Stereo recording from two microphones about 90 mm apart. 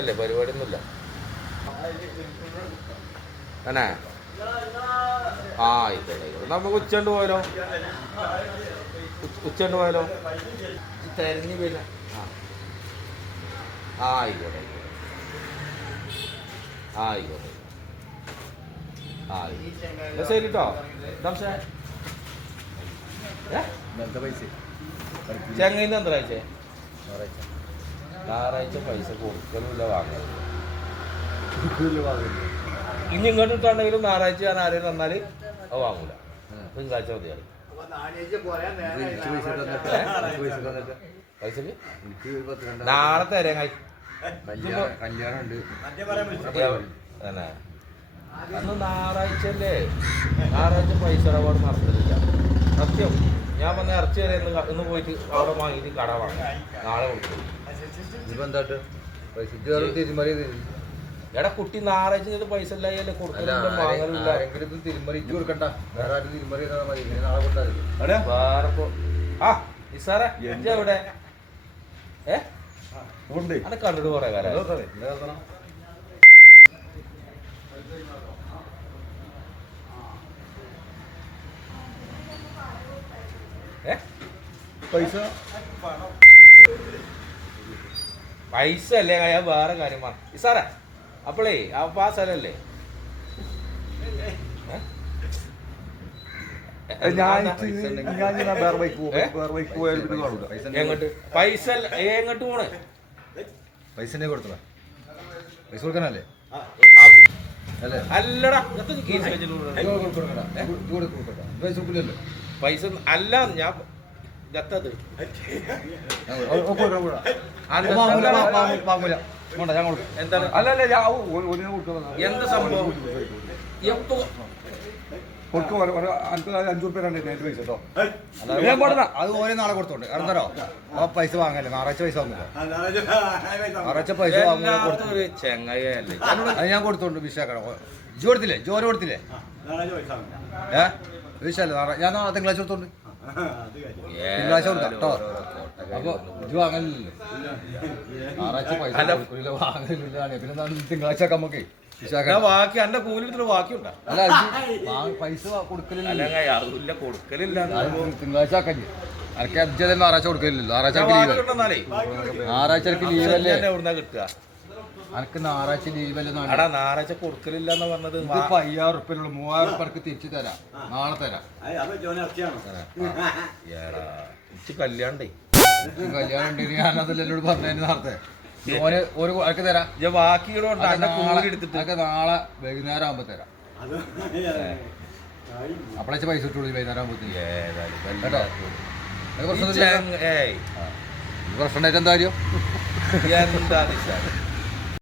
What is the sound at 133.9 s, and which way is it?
A man's voice, 40° right (ahead or behind).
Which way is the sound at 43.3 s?
30° right (ahead or behind).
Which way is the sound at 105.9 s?
25° right (ahead or behind).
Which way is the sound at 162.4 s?
60° right (ahead or behind).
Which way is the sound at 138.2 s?
45° right (ahead or behind).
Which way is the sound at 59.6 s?
35° right (ahead or behind).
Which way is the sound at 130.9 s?
50° right (ahead or behind).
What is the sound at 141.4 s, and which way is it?
A man's voice, 45° right (ahead or behind).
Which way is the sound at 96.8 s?
40° right (ahead or behind).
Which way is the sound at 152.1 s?
40° right (ahead or behind).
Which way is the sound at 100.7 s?
30° right (ahead or behind).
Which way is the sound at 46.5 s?
35° right (ahead or behind).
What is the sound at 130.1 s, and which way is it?
A man's voice, 35° right (ahead or behind).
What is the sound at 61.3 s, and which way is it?
Speech, 40° right (ahead or behind).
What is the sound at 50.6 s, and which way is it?
Speech, 30° right (ahead or behind).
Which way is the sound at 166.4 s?
35° right (ahead or behind).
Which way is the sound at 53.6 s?
35° right (ahead or behind).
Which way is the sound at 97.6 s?
30° right (ahead or behind).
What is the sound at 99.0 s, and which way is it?
A man's voice, 40° right (ahead or behind).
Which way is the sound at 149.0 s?
35° right (ahead or behind).